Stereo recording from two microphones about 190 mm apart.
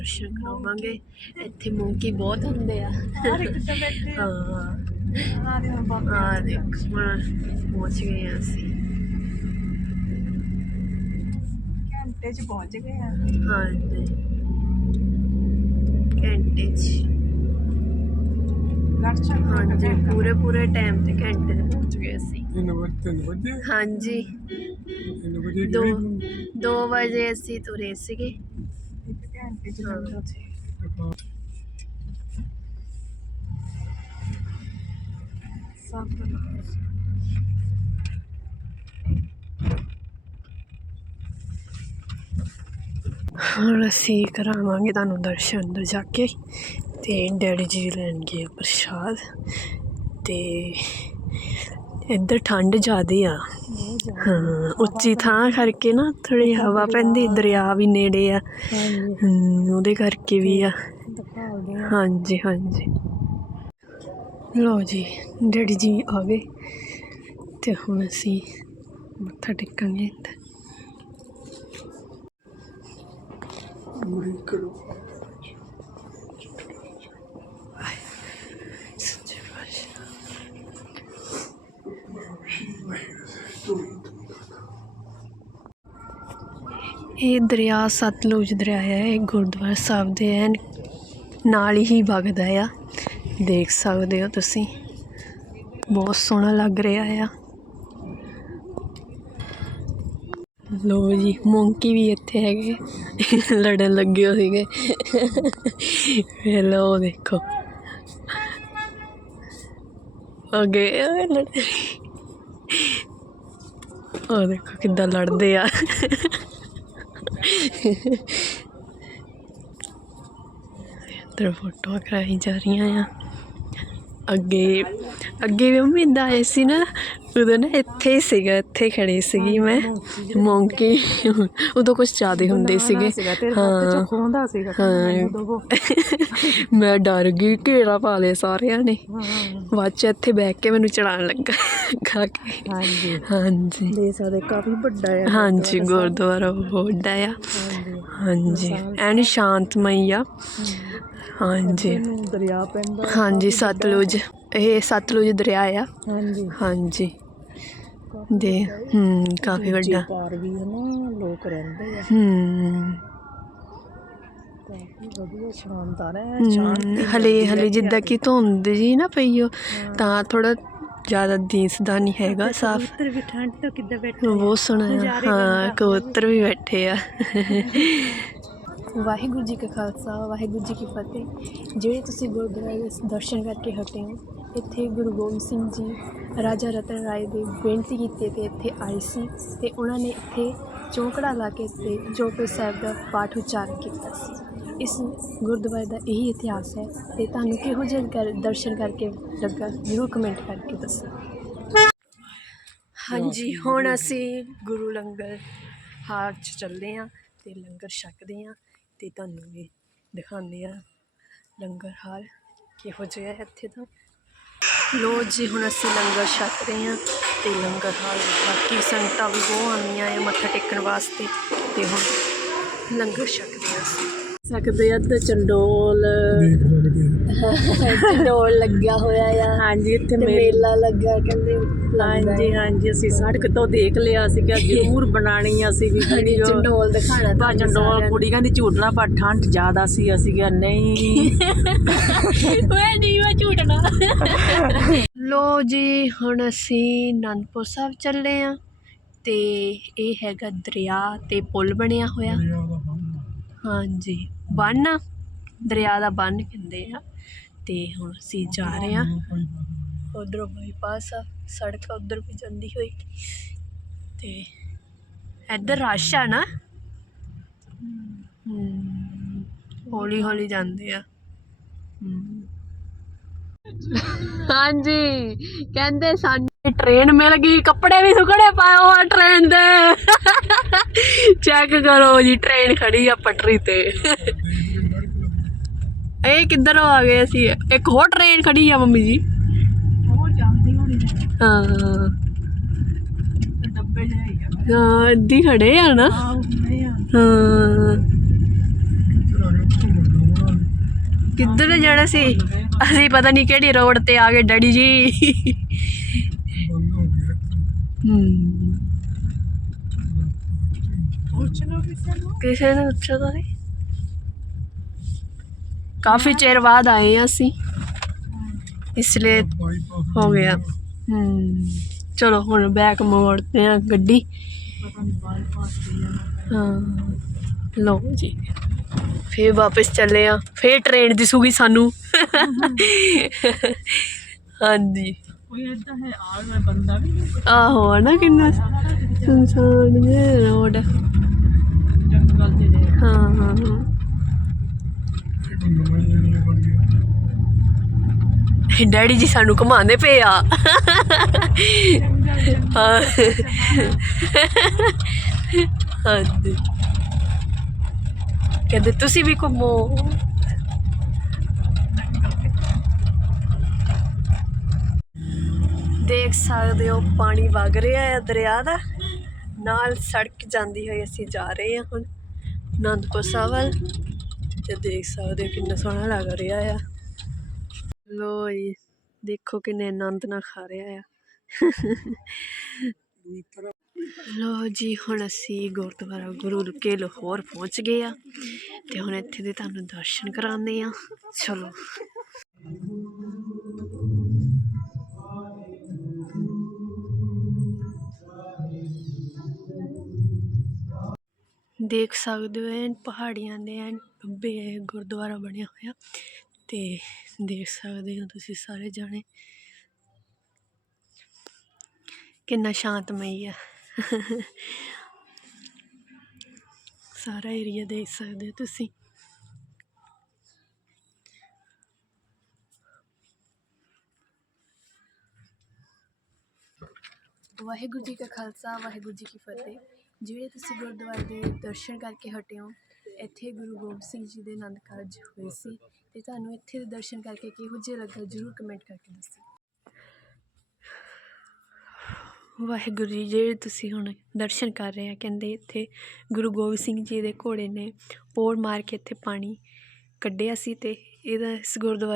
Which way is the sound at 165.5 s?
60° right (ahead or behind).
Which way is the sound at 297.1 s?
15° left (ahead or behind).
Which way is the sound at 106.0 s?
10° left (ahead or behind).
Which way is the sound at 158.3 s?
15° left (ahead or behind).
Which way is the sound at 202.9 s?
Centre (ahead or behind).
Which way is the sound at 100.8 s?
5° left (ahead or behind).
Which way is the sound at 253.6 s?
20° left (ahead or behind).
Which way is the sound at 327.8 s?
20° left (ahead or behind).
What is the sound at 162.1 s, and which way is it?
Speech, 15° left (ahead or behind).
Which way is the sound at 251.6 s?
20° left (ahead or behind).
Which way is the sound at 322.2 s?
25° left (ahead or behind).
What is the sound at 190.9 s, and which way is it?
Speech, 5° left (ahead or behind).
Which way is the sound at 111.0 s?
15° right (ahead or behind).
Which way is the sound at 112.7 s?
10° left (ahead or behind).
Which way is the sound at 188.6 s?
5° left (ahead or behind).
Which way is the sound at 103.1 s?
5° left (ahead or behind).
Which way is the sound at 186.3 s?
5° left (ahead or behind).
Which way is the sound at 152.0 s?
60° right (ahead or behind).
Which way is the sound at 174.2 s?
15° left (ahead or behind).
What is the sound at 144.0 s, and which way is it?
Speech, 55° right (ahead or behind).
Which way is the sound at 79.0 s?
10° left (ahead or behind).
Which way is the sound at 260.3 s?
Centre (ahead or behind).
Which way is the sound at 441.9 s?
10° left (ahead or behind).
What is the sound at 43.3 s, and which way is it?
Speech, 5° left (ahead or behind).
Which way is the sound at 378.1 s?
5° left (ahead or behind).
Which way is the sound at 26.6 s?
10° left (ahead or behind).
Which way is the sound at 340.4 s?
35° left (ahead or behind).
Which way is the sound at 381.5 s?
10° left (ahead or behind).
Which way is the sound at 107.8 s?
10° left (ahead or behind).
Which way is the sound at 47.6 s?
10° left (ahead or behind).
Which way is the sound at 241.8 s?
20° right (ahead or behind).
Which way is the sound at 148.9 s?
10° left (ahead or behind).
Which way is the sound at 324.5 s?
25° left (ahead or behind).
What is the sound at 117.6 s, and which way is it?
Speech, 10° right (ahead or behind).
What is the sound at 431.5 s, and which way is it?
Speech, centre (ahead or behind).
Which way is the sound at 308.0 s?
20° left (ahead or behind).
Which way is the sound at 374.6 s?
Centre (ahead or behind).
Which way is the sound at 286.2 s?
10° left (ahead or behind).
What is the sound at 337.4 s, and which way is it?
Speech, 25° left (ahead or behind).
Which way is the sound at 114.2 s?
10° left (ahead or behind).